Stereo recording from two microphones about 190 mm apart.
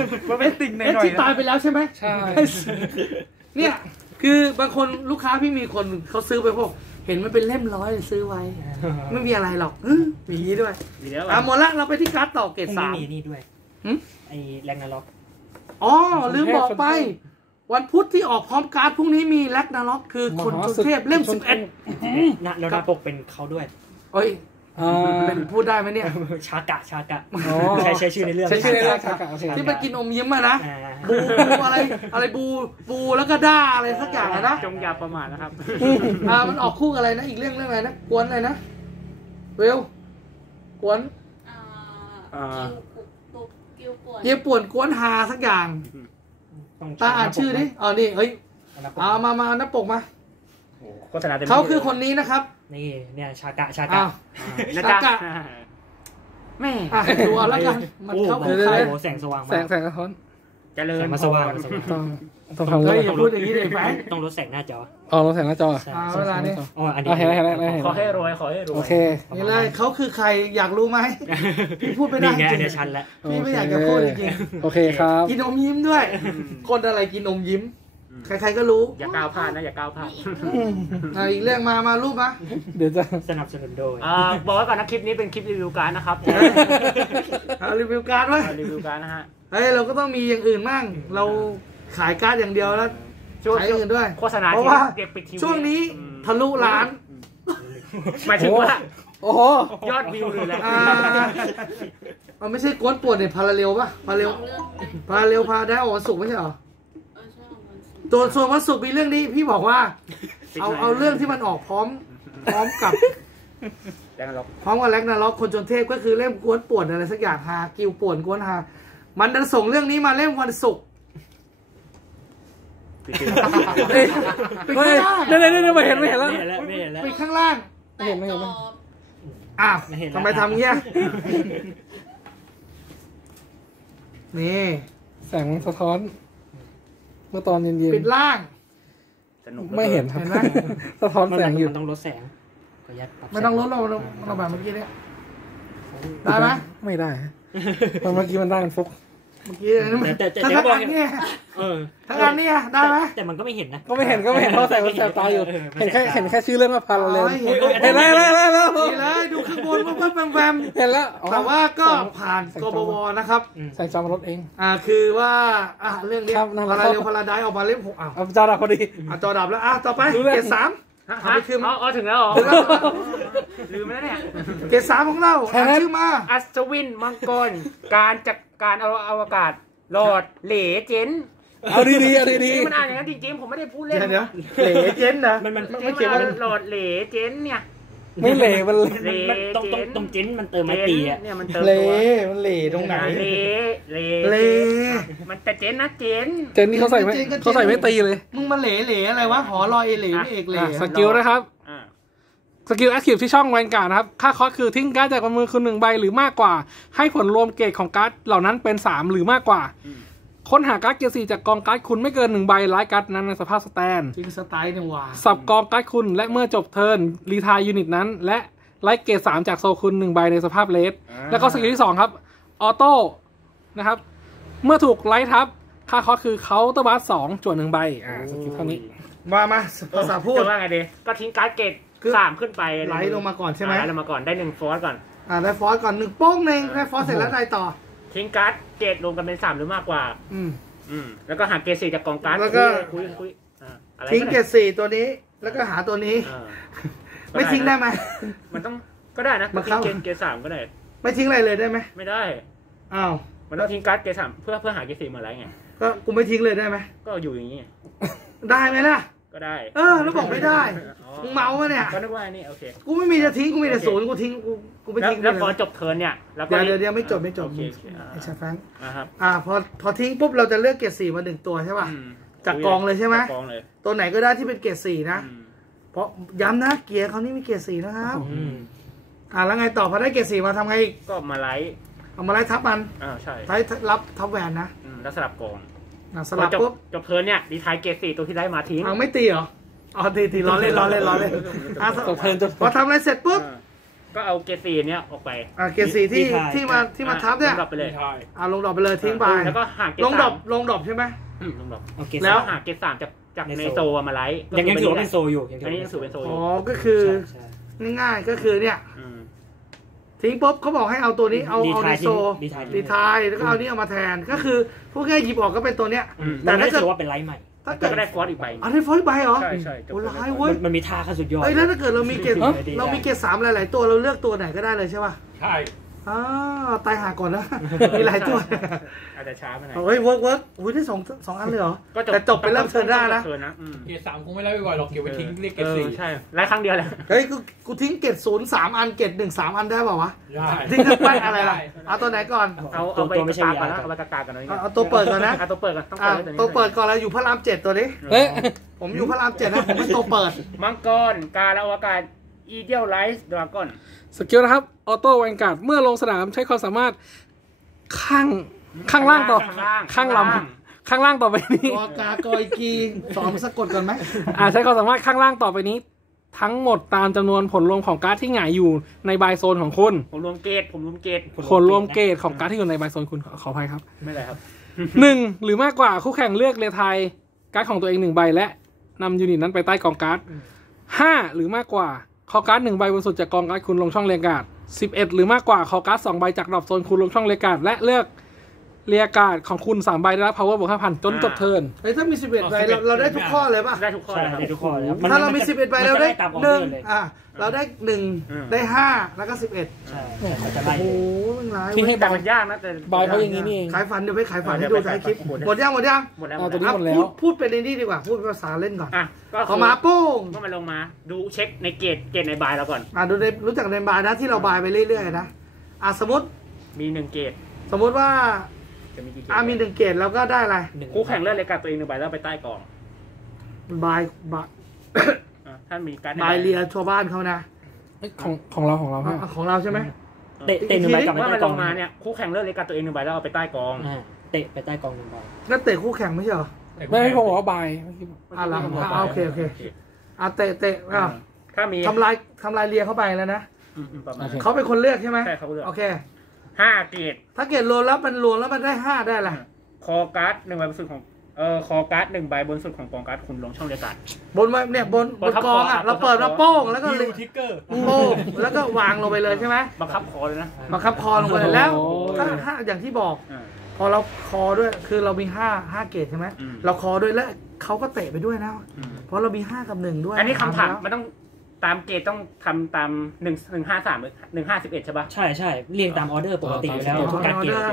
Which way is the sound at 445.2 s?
10° left (ahead or behind).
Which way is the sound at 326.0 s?
15° right (ahead or behind).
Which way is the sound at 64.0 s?
35° right (ahead or behind).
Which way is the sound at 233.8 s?
10° left (ahead or behind).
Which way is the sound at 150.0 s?
30° right (ahead or behind).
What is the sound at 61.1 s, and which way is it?
Speech, 35° right (ahead or behind).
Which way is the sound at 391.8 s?
25° right (ahead or behind).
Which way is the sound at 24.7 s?
15° left (ahead or behind).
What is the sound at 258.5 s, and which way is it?
A woman's voice, 10° right (ahead or behind).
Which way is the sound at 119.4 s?
15° right (ahead or behind).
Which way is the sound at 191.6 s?
5° right (ahead or behind).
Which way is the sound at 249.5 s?
10° right (ahead or behind).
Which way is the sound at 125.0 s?
15° right (ahead or behind).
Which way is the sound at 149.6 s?
15° right (ahead or behind).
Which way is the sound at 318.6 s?
15° right (ahead or behind).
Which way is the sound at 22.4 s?
35° right (ahead or behind).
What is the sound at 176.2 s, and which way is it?
Speech, 15° left (ahead or behind).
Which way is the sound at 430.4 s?
25° right (ahead or behind).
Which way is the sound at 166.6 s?
15° right (ahead or behind).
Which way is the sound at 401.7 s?
25° left (ahead or behind).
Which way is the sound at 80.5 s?
Centre (ahead or behind).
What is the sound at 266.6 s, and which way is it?
Speech, 15° right (ahead or behind).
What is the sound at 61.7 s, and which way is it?
A man's voice, 10° left (ahead or behind).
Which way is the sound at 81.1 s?
20° right (ahead or behind).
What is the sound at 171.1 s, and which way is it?
Speech, 15° left (ahead or behind).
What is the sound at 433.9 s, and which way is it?
Speech, 30° right (ahead or behind).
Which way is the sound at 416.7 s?
10° left (ahead or behind).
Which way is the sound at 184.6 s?
35° right (ahead or behind).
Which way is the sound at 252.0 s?
10° left (ahead or behind).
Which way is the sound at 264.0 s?
5° right (ahead or behind).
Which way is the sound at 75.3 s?
15° right (ahead or behind).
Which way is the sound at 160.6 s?
20° left (ahead or behind).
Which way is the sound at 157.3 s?
15° right (ahead or behind).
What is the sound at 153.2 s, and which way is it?
Speech, 30° right (ahead or behind).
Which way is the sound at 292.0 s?
10° left (ahead or behind).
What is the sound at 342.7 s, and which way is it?
Speech, 10° left (ahead or behind).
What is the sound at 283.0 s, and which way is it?
A man's voice, 10° left (ahead or behind).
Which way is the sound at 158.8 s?
15° right (ahead or behind).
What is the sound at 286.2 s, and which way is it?
Speech, 15° right (ahead or behind).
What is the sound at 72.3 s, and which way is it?
A man's voice, 40° right (ahead or behind).